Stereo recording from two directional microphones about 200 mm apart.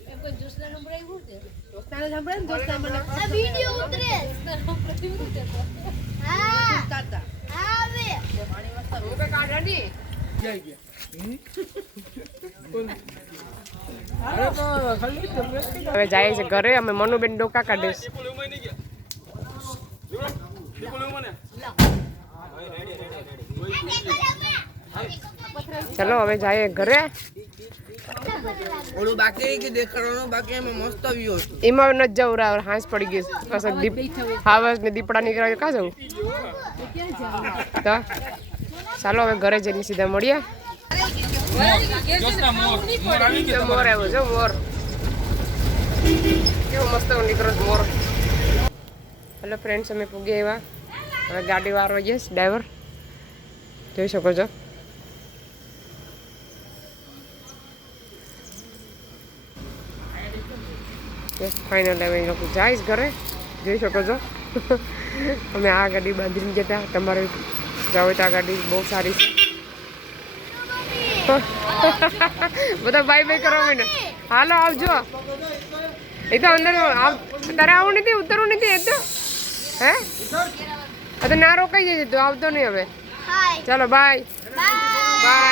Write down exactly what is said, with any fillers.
હવે જાય છે ઘરે. અમે મનુબેન ડોકા કાઢીશ. ચલો હવે જાય ઘરે. ઓલું બાકી કે દેખાડવાનું બાકી એમાં મસ્ત વ્યૂ હતો. એમાં ન જવું રા હાંસ પડી ગઈ. પાછા દીપ હાવસ ને દીપડા નીકળ્યા કા જવું તો ચાલો હવે ઘરે જઈને સીધા મળીએ. મોર આવ્યો છે. મોર કેવો મસ્ત નીકળ્યો મોર. હેલો ફ્રેન્ડ્સ, અમે પૂગી આવ્યા. હવે ગાડી વાળો જઈશ. ડ્રાઈવર જોઈ શકો છો. ફાઇનલ અમે લોકો જઈશ ઘરે. જોઈ શકો છો અમે આ ગાડી બાંધીને જતા. તમારે જાઓ તો આ ગાડી બહુ સારી છે. બધા બાય બાય કરવા મને. હાલો આવજો. એ તો અંદર તારે આવું નથી, ઉતરવું નથી. એ તો હે તો ના રોકાઈ જશે. તો આવતો નહીં હવે. ચાલો બાય બાય.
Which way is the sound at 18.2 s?
Centre (ahead or behind).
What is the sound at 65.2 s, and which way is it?
Speech, 10° left (ahead or behind).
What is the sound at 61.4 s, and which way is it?
Speech, 10° left (ahead or behind).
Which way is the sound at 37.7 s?
45° left (ahead or behind).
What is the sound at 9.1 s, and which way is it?
Speech, 15° left (ahead or behind).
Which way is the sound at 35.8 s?
15° left (ahead or behind).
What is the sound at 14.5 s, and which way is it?
Speech, 20° left (ahead or behind).